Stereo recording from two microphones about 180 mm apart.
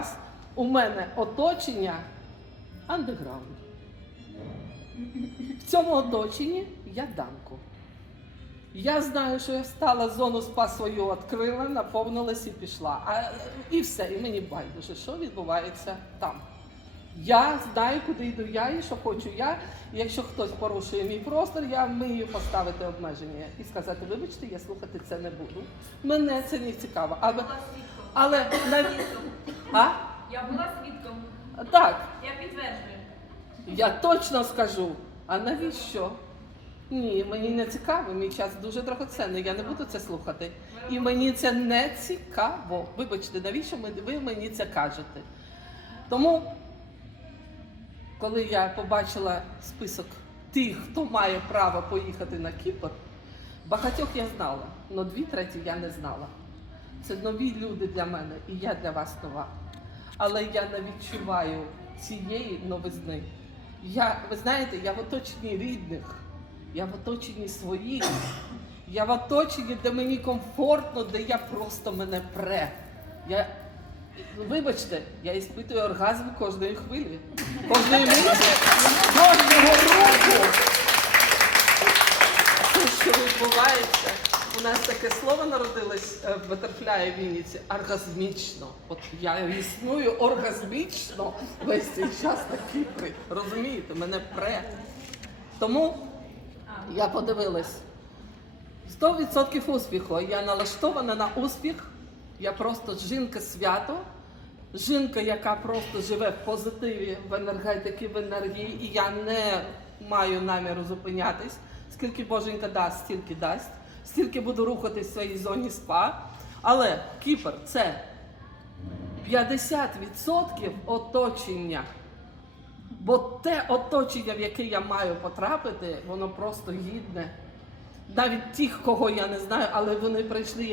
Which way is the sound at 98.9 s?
20° right (ahead or behind).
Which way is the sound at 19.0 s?
15° right (ahead or behind).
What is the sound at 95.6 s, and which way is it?
A woman's voice, 15° right (ahead or behind).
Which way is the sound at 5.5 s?
15° right (ahead or behind).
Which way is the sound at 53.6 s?
15° right (ahead or behind).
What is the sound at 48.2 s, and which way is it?
Speech, 15° right (ahead or behind).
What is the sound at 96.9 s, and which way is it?
Speech, 20° right (ahead or behind).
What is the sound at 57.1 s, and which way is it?
A woman's voice, 20° right (ahead or behind).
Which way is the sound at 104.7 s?
20° right (ahead or behind).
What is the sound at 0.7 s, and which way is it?
A woman's voice, 15° right (ahead or behind).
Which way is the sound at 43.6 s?
15° right (ahead or behind).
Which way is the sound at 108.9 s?
15° right (ahead or behind).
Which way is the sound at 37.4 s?
15° right (ahead or behind).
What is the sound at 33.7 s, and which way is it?
A woman's voice, 15° right (ahead or behind).